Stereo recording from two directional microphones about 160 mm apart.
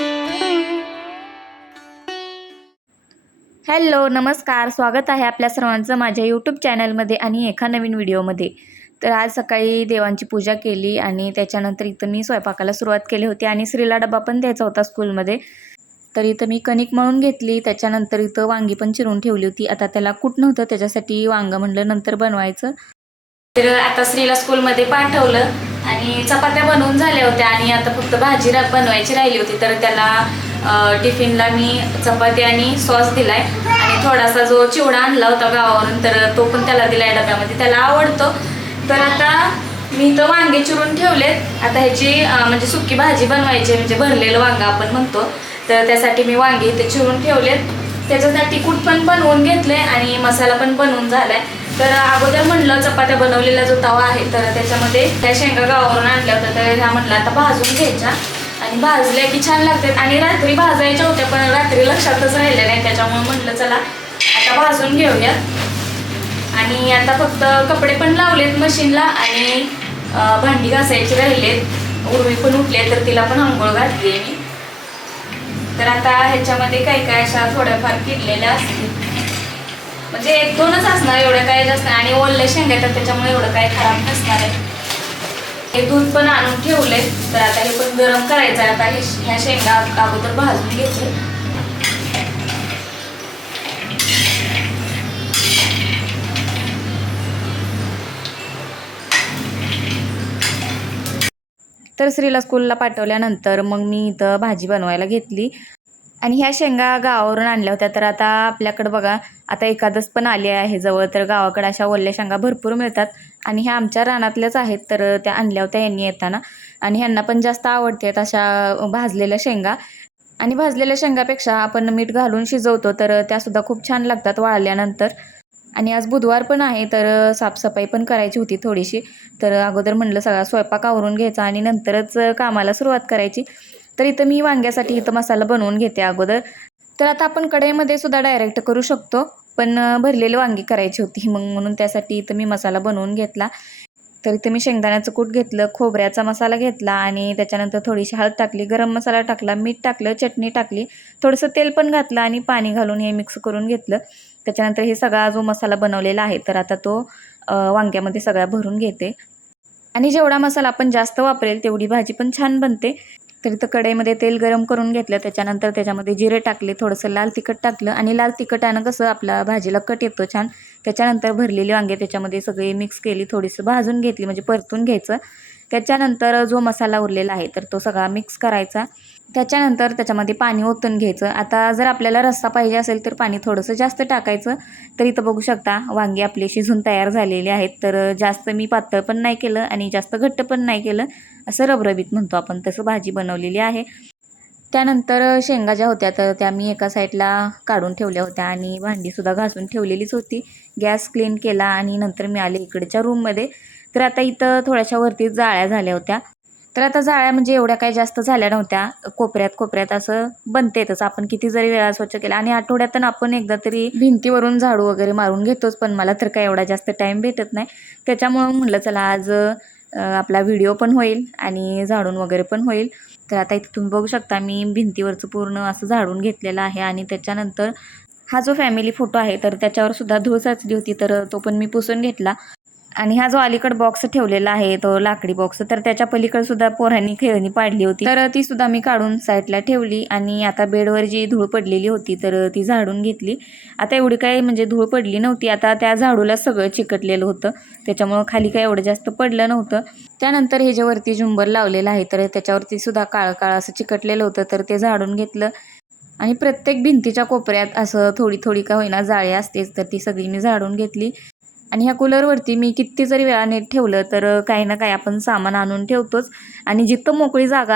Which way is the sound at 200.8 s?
15° right (ahead or behind).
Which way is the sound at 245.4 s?
10° right (ahead or behind).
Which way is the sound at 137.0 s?
25° right (ahead or behind).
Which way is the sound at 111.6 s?
10° right (ahead or behind).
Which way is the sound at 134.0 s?
20° right (ahead or behind).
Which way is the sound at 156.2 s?
15° right (ahead or behind).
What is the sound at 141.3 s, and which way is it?
A woman's voice, 10° right (ahead or behind).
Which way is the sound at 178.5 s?
15° right (ahead or behind).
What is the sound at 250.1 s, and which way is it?
A woman's voice, 25° right (ahead or behind).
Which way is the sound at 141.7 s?
20° right (ahead or behind).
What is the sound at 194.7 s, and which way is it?
A woman's voice, 25° right (ahead or behind).